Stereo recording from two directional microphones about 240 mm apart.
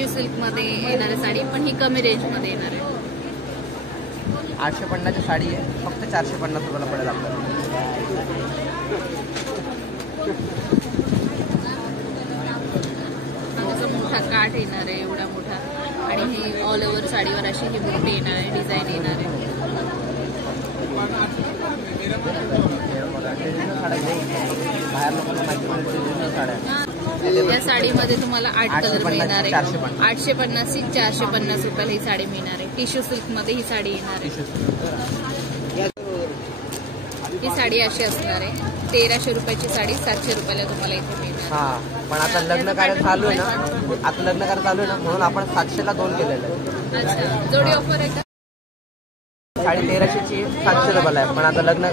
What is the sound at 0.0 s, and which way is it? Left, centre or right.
A woman's voice, right.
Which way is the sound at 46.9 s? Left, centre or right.
Right.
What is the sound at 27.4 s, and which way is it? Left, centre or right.
Speech, right.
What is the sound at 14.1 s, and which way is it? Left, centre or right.
A woman's voice, right.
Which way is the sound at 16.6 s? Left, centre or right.
Right.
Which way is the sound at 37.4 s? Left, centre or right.
Right.